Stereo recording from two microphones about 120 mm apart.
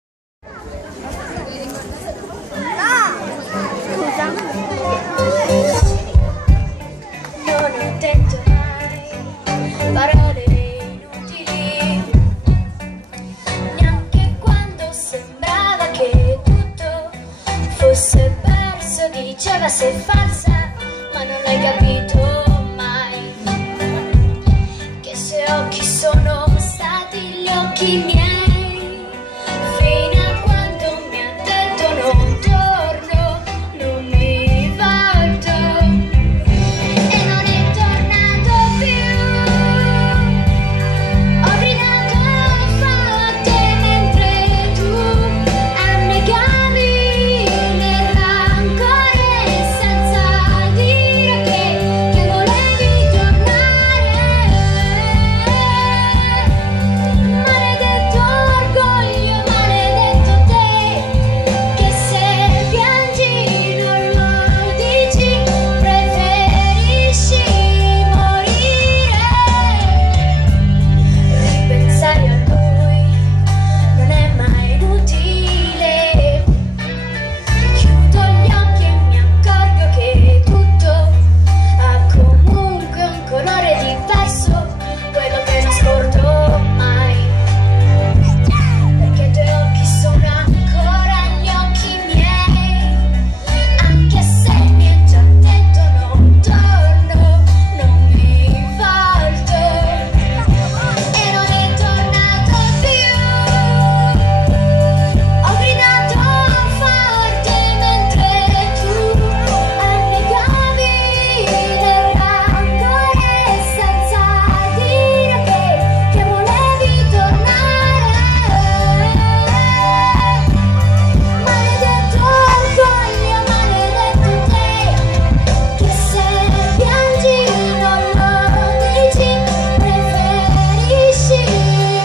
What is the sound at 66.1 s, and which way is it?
Music, 45° left (ahead or behind).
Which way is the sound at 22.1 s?
45° left (ahead or behind).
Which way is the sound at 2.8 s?
20° right (ahead or behind).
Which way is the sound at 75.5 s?
35° left (ahead or behind).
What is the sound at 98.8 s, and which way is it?
Music, 35° left (ahead or behind).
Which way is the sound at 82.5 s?
35° left (ahead or behind).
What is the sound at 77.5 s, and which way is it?
Music, 35° left (ahead or behind).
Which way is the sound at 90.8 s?
40° left (ahead or behind).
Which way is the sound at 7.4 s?
50° left (ahead or behind).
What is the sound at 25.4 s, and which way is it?
Music, 40° left (ahead or behind).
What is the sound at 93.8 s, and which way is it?
Music, 35° left (ahead or behind).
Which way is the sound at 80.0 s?
35° left (ahead or behind).